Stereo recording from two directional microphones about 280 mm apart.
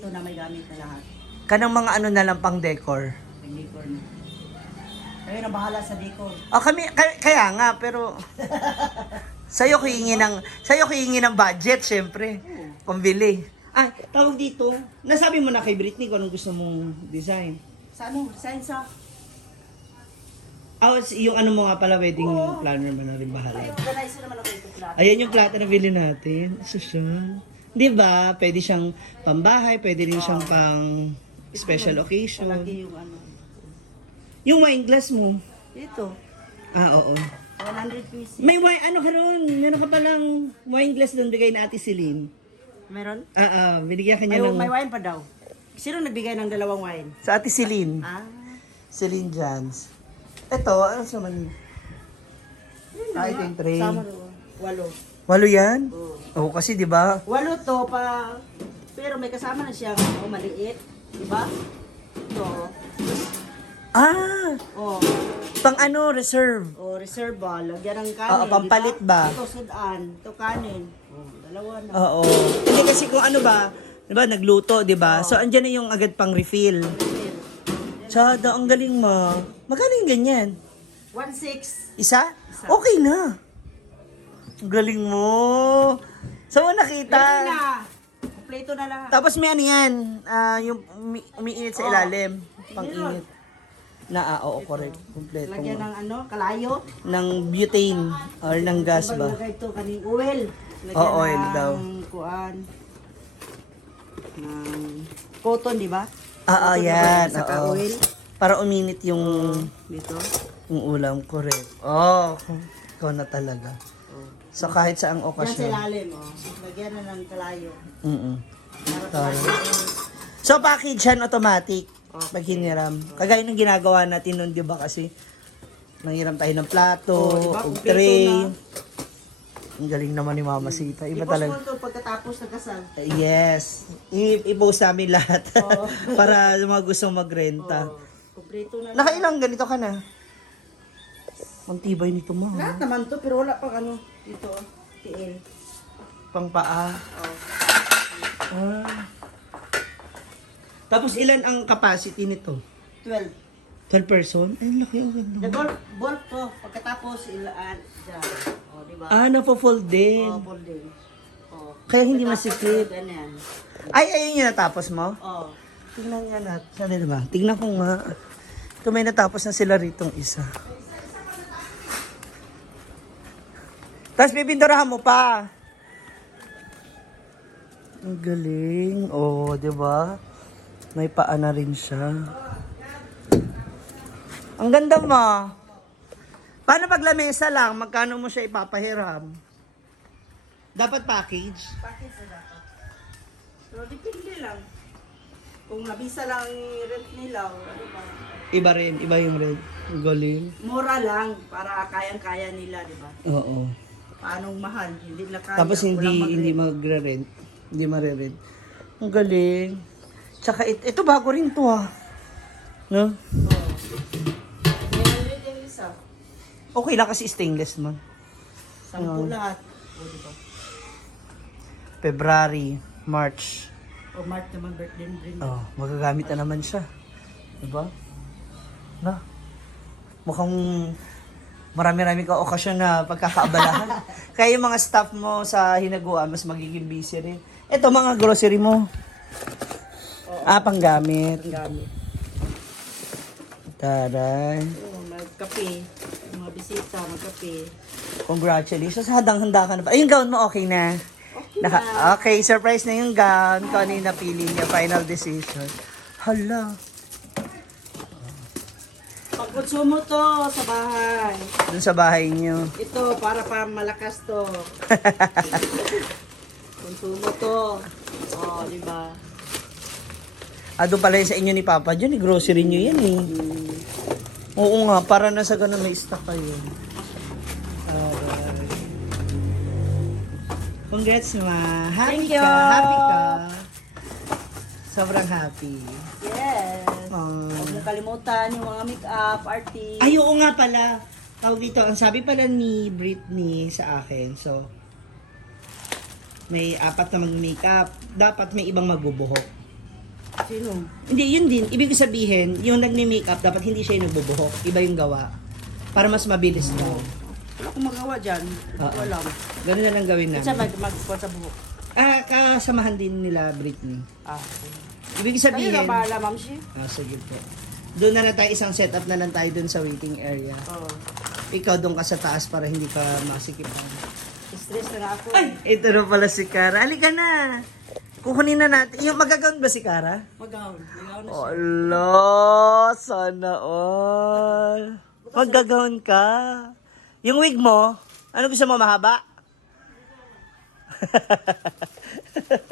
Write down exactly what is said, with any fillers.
So na may gamit na lahat. Kanang mga ano na lang pang decor. Pang decor na. Kayo na bahala sa decor. Oh, kami kaya, kaya nga pero sayo ko hingi ng sayo ko hingi ng budget syempre. Pambili. Ah, tawag dito. Nasabi mo na kay Britney kung anong gusto mong design. Sa ano? Design sa Ah, oh, yung ano mo nga pala, wedding Oo. planner mo na rin bahala. Ay, organizer naman ako yung plata. Ayan yung plata na bili natin. Susun. Di ba? Pwede siyang pambahay, pwede rin siyang pang special occasion. Palagi yung ano. Yung wine glass mo. Ito. Ah, oo. one hundred pieces. May wine, ano ka ron? Meron ka palang wine glass doon bigay na Ate Celine. Meron? Ah, ah. Binigyan ka niya ng... May wine pa daw. Sino nagbigay ng dalawang wine? Sa Ate Celine. Ah. Celine Jans. Ito, ano sa man? Ay, ito yung tray. Sama doon. Walo. Walo yan? Oo. Oo, kasi di ba? Walo to pa. Pero may kasama na siyang oh, maliit. Di ba? Ito. Ah! Oh. Pang ano, reserve. Oh, reserve ba? Lagyan ng kanin. Oo, pampalit ba? Ito sudan. Ito kanin. Oh, dalawa na. Oo. Hindi kasi kung ano ba, di ba, nagluto, di ba? So, andyan na yung agad pang refill. Tsada, ang galing mo. Magkano yung ganyan? one six. Isa? Isa? Okay na. Ang galing mo. Saan mo nakita? Ready na. Kompleto na lang. Tapos may ano yan, uh, yung umi umiinit sa ilalim. Oh. Pang-init. Na, ah, oo, correct. Kompleto. Lagyan ng ano, kalayo? Ng butane or ng gas ba? Lagyan ito kaning oil. Lagyan oh, oil ng daw. Kuan. Ng cotton, di ba? Ah, ah, yan. Oo. Para uminit yung dito, yung ulam, correct. Oh, ikaw na talaga. Oh. So kahit saang okasyon. Yan sa ilalim, oh. Lagyan na ng kalayo. Mm-mm. So package yan automatic. Okay. Pag hiniram. Kagaya ng ginagawa natin nun, di ba? Kasi nanghiram tayo ng plato, oh, diba? Tray. Ang galing naman ni Mama Sita. Iba I-post talaga. I-post mo ito pagkatapos ng kasal. Uh, yes. I-post namin lahat. Oh. Para mga gustong magrenta. Oh. Kompleto na. Nakailang ganito ka na? Ang tibay nito, Ma. Lahat naman to, pero wala pang ano. Dito, T L. Pang paa. Oh. Ah. Tapos ilan ang capacity nito? twelve. twelve person? Ay, laki ang ganda. The bolt, bolt to. Pagkatapos, ilaan. Diyan. O, diba? Ah, napo-fold din. Oo, oh, fold din. Oh. Kaya hindi masikip. Ganyan. Ay, ayun yung natapos mo? Oo. Oh. Tingnan nga natin. Saan diba? Tingnan ko nga. Ito may natapos na sila ritong isa. Tapos pipinturahan mo pa. Ang galing. Oo, oh, diba? May paa na rin siya. Ang ganda mo. Paano pag lamesa lang? Magkano mo siya ipapahiram? Dapat package? Package na dapat. Pero depende lang. Kung nabisa lang rent nila, ano ba? Iba rin, iba yung rent. Galing. Mura lang, para kayang-kaya nila, di ba? Oo. Paanong mahal, hindi lang kaya. Tapos hindi hindi magre-rent. Hindi mare-rent. Ang galing. Tsaka it, ito bago rin to ha. No? Oo. Okay lang kasi stainless man. Sampu lahat. O, di ba? February, March. O, March naman birthday rin. Oh, magagamit na naman siya. Diba? Na. Mukhang marami-rami ka okasyon na pagkakaabalahan. Kaya yung mga staff mo sa hinaguan, mas magiging busy rin. Ito, mga grocery mo. Oo. Ah, panggamit. Panggamit. Taray. Oo, magkape. Mga bisita, magkape. Congratulations. Hadang-handa ka na ba? Ay, yung gown mo okay na? Okay Naka, na. Okay, surprise na yung gown. Kung ano yung napili niya. Final decision. Hala. Pagkonsumo to sa bahay. Doon sa bahay niyo. Ito, para pa malakas to. Konsumo to. O, oh, di ba? Ah, doon pala sa inyo ni Papa John. Grocery niyo yan eh. Hmm. Oo nga, para na sa ganun may stock kayo. Alright. Congrats ma. Happy Thank ka. You. Happy ka. Sobrang happy. Yes. Um, Huwag mo kalimutan yung mga make-up artist. Ay, oo nga pala. Tawag dito, ang sabi pala ni Britney sa akin, so, may apat na mag-makeup. Dapat may ibang magbubuhok. Sino? Hindi, yun din. Ibig sabihin, yung nag-makeup, dapat hindi siya yung nagbubuhok. Iba yung gawa. Para mas mabilis mo. Wala akong magawa dyan. Uh-oh. Wala. Ganun na lang gawin namin. Saan mag-magpuan sa buhok? Ah, kasamahan din nila Britney. Ah, okay. Ibig sabihin... Tayo na bahala, ma'am siya. Ah, sige po. Doon na lang tayo, isang setup na lang tayo doon sa waiting area. Oo. Oh. Ikaw doon ka sa taas para hindi ka masikipan. Stress na ako. Ay, ito na pala si Cara. Halika na. Kukunin na natin. Yung magagawin ba si Cara? Magagawin. Magagawin na siya. Allah, sana all. Magagawin ka. Yung wig mo, ano gusto mo, mahaba?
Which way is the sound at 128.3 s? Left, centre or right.
Centre.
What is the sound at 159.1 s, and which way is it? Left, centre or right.
A man's voice, centre.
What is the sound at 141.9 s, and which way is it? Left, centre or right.
A man's voice, right.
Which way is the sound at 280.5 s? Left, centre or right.
Centre.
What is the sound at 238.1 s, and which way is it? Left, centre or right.
A woman's voice, centre.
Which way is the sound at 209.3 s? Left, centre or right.
Centre.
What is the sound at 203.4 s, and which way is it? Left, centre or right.
Speech, right.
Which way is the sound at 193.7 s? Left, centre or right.
Centre.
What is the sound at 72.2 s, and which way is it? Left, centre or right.
A woman's voice, centre.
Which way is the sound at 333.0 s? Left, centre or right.
Left.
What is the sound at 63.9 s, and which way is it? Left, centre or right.
A woman's voice, centre.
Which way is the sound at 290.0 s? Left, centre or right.
Right.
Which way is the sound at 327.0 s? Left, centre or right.
Centre.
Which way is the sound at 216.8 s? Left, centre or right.
Centre.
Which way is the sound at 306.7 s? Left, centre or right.
Centre.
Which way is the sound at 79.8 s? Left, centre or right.
Centre.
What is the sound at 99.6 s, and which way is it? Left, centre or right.
A woman's voice, centre.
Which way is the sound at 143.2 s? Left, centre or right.
Left.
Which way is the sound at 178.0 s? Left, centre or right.
Centre.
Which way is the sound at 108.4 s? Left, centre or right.
Centre.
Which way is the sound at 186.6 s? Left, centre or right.
Centre.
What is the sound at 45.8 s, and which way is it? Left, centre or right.
Speech, centre.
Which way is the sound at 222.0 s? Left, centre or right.
Centre.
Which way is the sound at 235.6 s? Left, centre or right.
Centre.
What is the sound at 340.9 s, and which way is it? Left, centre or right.
A woman's voice, centre.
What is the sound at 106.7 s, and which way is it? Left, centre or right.
A woman's voice, centre.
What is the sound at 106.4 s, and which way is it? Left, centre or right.
Speech, left.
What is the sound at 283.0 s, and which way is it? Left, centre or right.
Speech, centre.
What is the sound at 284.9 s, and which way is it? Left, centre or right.
Speech, centre.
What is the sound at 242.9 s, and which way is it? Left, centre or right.
Boat, centre.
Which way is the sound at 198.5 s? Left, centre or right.
Right.